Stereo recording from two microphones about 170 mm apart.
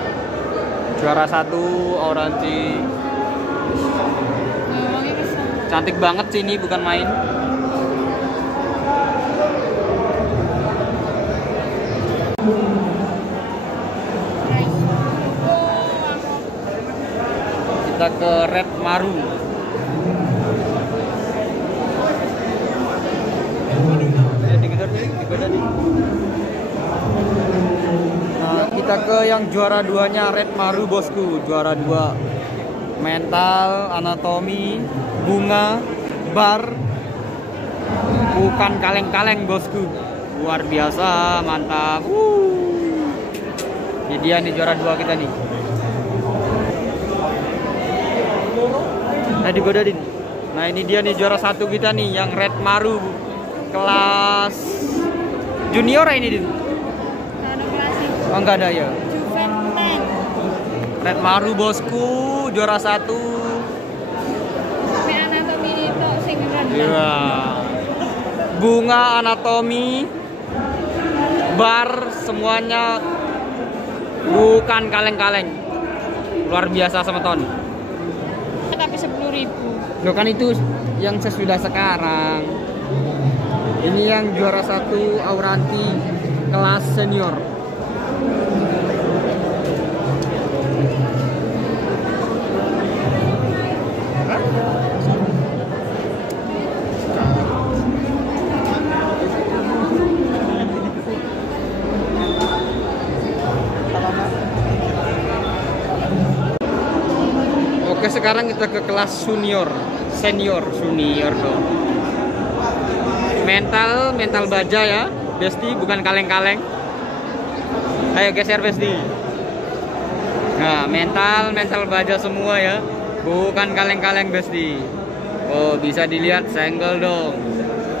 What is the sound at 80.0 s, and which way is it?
Speech, 10° right (ahead or behind).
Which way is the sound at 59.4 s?
45° right (ahead or behind).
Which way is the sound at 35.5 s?
10° left (ahead or behind).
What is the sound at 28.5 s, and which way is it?
Speech, 15° left (ahead or behind).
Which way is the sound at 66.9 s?
5° left (ahead or behind).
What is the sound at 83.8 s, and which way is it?
Speech, 15° right (ahead or behind).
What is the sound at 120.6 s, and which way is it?
Speech, centre (ahead or behind).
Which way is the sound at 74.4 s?
5° left (ahead or behind).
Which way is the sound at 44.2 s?
10° left (ahead or behind).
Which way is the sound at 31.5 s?
20° left (ahead or behind).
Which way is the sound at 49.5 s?
10° left (ahead or behind).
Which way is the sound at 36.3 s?
10° left (ahead or behind).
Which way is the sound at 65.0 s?
50° right (ahead or behind).